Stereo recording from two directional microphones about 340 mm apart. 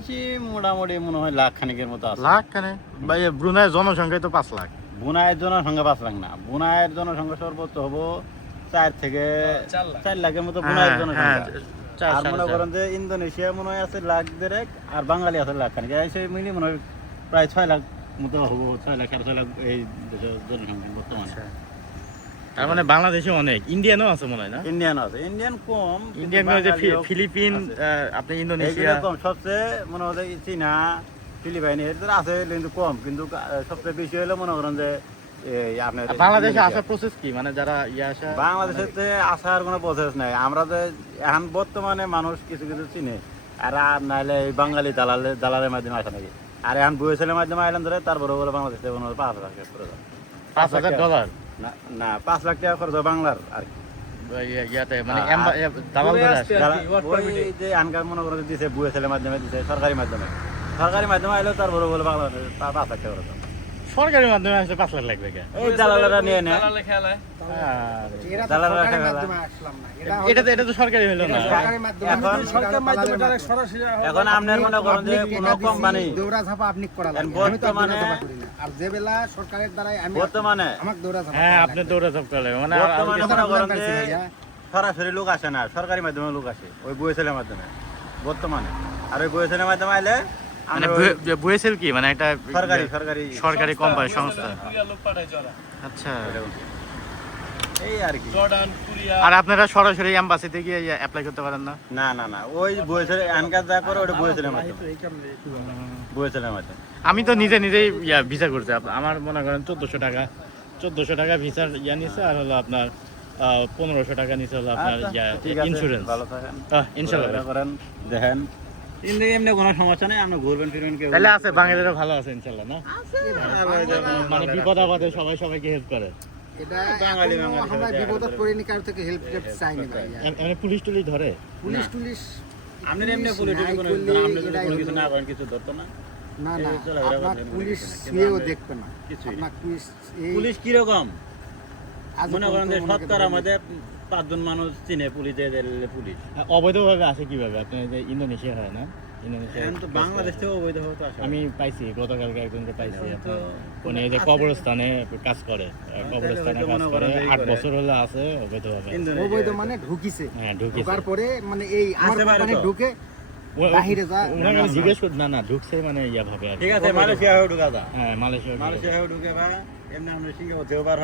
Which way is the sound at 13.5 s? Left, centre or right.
Centre.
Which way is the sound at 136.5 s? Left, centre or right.
Right.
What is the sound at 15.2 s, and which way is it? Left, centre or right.
Speech, right.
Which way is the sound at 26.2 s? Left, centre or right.
Centre.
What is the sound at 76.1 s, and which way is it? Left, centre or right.
Speech, right.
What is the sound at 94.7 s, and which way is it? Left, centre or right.
Speech, left.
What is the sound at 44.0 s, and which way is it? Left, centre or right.
Speech, centre.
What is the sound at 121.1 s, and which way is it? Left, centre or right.
A man's voice, centre.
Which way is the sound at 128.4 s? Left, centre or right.
Right.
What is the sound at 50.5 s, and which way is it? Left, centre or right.
Speech, centre.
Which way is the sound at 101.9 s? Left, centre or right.
Centre.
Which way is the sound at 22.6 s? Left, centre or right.
Centre.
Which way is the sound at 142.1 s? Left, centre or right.
Right.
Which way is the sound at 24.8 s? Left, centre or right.
Centre.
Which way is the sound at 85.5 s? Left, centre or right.
Centre.